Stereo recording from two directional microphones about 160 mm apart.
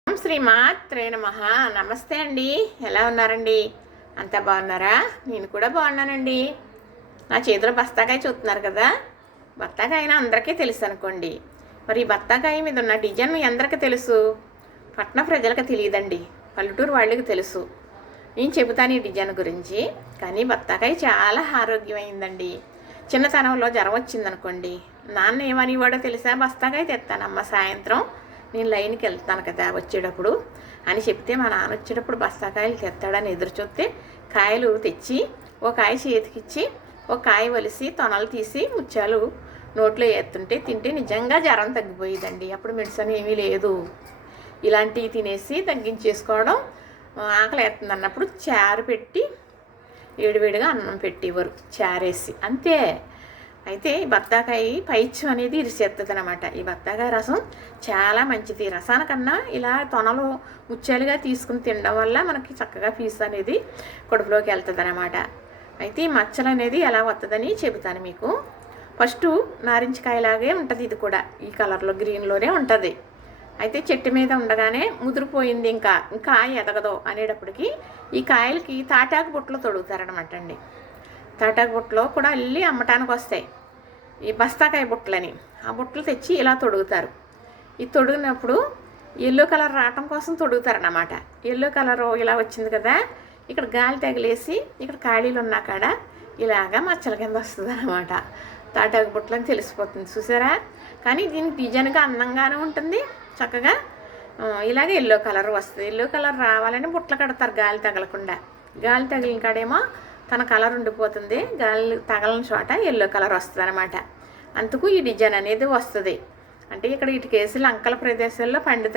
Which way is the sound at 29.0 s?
25° left (ahead or behind).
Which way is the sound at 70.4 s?
30° left (ahead or behind).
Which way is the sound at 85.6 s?
25° left (ahead or behind).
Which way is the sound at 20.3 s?
30° left (ahead or behind).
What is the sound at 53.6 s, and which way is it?
A woman's voice, 25° left (ahead or behind).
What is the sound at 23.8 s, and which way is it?
A woman's voice, 30° left (ahead or behind).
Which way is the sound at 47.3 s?
25° left (ahead or behind).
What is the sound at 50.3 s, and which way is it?
A woman's voice, 30° left (ahead or behind).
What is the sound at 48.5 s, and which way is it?
A woman's voice, 25° left (ahead or behind).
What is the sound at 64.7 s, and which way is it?
A woman's voice, 30° left (ahead or behind).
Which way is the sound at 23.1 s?
30° left (ahead or behind).